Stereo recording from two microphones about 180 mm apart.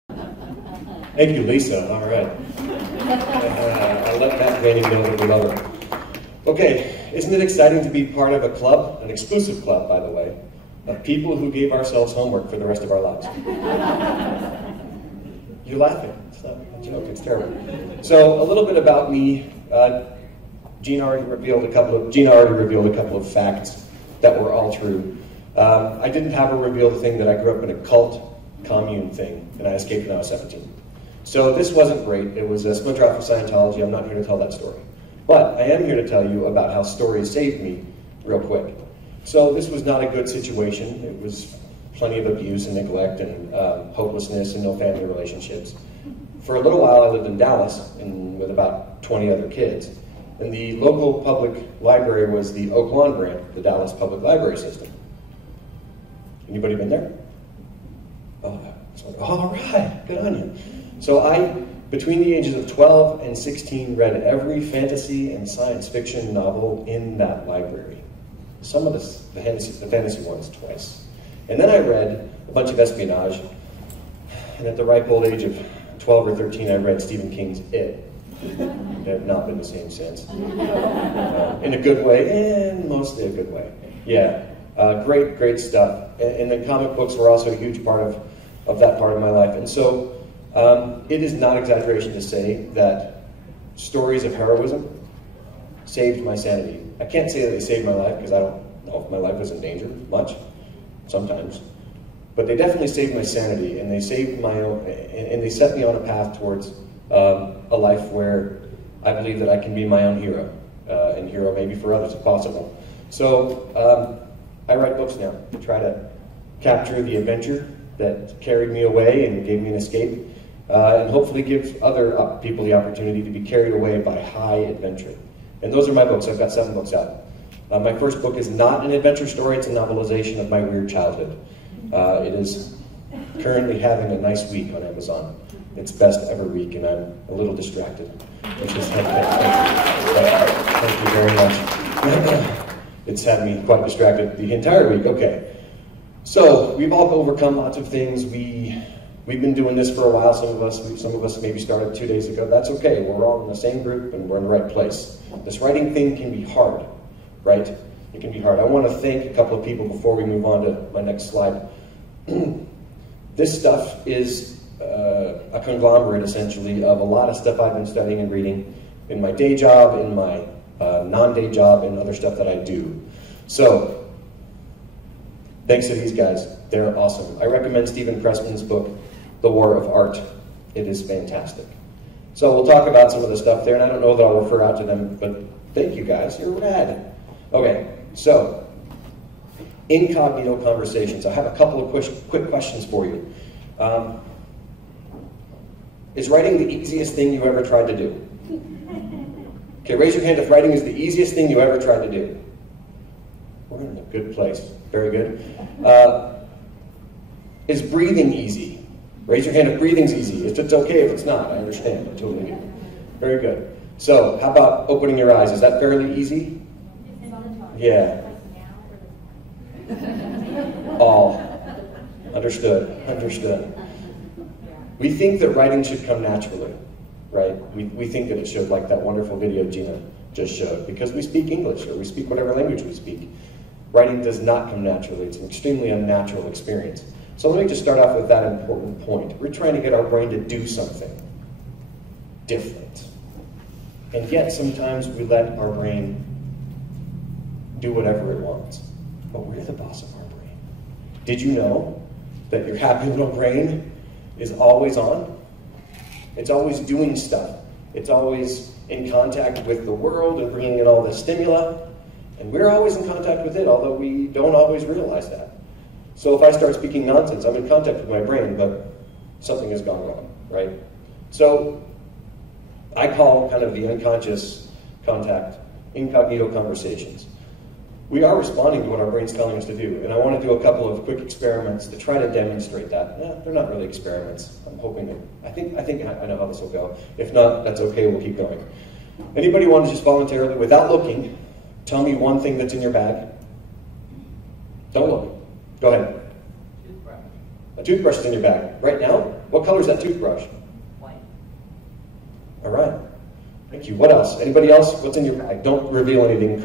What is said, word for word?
Thank you, Lisa. All right. Uh, I let Pat Graining know that we love her. Okay, isn't it exciting to be part of a club, an exclusive club, by the way, of people who gave ourselves homework for the rest of our lives? You're laughing. It's not a joke. It's terrible. So a little bit about me. Uh, Gene already revealed a couple of Gina already revealed a couple of facts that were all true. Um, I didn't have her reveal the thing that I grew up in a cult commune thing, and I escaped when I was seventeen. So this wasn't great. It was a splinter off of Scientology. I'm not here to tell that story. But I am here to tell you about how stories saved me real quick. So this was not a good situation. It was plenty of abuse and neglect and um, hopelessness and no family relationships. For a little while I lived in Dallas and with about twenty other kids. And the local public library was the Oak Lawn branch, the Dallas Public Library System. Anybody been there? Oh, like, all right, good on you. So I, between the ages of twelve and sixteen, read every fantasy and science fiction novel in that library. Some of the, the, fantasy, the fantasy ones twice. And then I read a bunch of espionage. And at the ripe old age of twelve or thirteen, I read Stephen King's It. I have not been the same since. Uh, in a good way, and mostly a good way. Yeah, uh, great, great stuff. And, and the comic books were also a huge part of, of that part of my life. And so um, it is not exaggeration to say that stories of heroism saved my sanity. I can't say that they saved my life because I don't know if my life was in danger much, sometimes. But they definitely saved my sanity, and they saved my own, and, and they set me on a path towards Um, a life where I believe that I can be my own hero, uh, and hero maybe for others if possible. So um, I write books now to try to capture the adventure that carried me away and gave me an escape, uh, and hopefully give other uh, people the opportunity to be carried away by high adventure. And those are my books. I've got seven books out. Uh, my first book is not an adventure story. It's a novelization of my weird childhood. Uh, it is currently having a nice week on Amazon. It's best ever week, and I'm a little distracted, which is thank you. Thank you very much. It's had me quite distracted the entire week. Okay, so we've all overcome lots of things. We we've been doing this for a while. Some of us, some of us maybe started two days ago. That's okay. We're all in the same group, and we're in the right place. This writing thing can be hard, right? It can be hard. I want to thank a couple of people before we move on to my next slide. This stuff is uh, a conglomerate, essentially, of a lot of stuff I've been studying and reading in my day job, in my uh, non-day job, and other stuff that I do. So, thanks to these guys. They're awesome. I recommend Stephen Pressman's book, The War of Art. It is fantastic. So we'll talk about some of the stuff there, and I don't know that I'll refer out to them, but thank you guys, you're rad. Okay, so, incognito conversations. I have a couple of quick, quick questions for you. Um, is writing the easiest thing you ever tried to do? Okay, raise your hand if writing is the easiest thing you ever tried to do. We're in a good place. Very good. Uh, is breathing easy? Raise your hand if breathing's easy. If it's okay if it's not, I understand. I totally get it. Very good. So, how about opening your eyes? Is that fairly easy? Yeah. All. Understood. Understood. We think that writing should come naturally, right? We, we think that it should, like that wonderful video Gina just showed, because we speak English, or we speak whatever language we speak. Writing does not come naturally. It's an extremely unnatural experience. So let me just start off with that important point. We're trying to get our brain to do something different. And yet sometimes we let our brain do whatever it wants. But we're the boss of our brain. Did you know that your happy little brain is always on? It's always doing stuff. It's always in contact with the world and bringing in all this stimuli. And we're always in contact with it, although we don't always realize that. So if I start speaking nonsense, I'm in contact with my brain, but something has gone wrong, right? So I call kind of the unconscious contact incognito conversations. We are responding to what our brain's telling us to do, and I want to do a couple of quick experiments to try to demonstrate that. Eh, they're not really experiments. I'm hoping that, I think, I think I know how this will go. If not, that's okay, we'll keep going. Anybody want to just voluntarily, without looking, tell me one thing that's in your bag? Don't look. Go ahead. Toothbrush. A toothbrush is in your bag. Right now? What color is that toothbrush? White. All right. Thank you. What else? Anybody else? What's in your bag? Don't reveal anything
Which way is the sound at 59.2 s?
55° left (ahead or behind).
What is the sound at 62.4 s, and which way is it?
A man's voice, 55° left (ahead or behind).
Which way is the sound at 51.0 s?
50° left (ahead or behind).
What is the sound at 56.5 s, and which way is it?
A man's voice, 50° left (ahead or behind).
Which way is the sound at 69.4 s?
45° left (ahead or behind).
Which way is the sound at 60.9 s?
55° left (ahead or behind).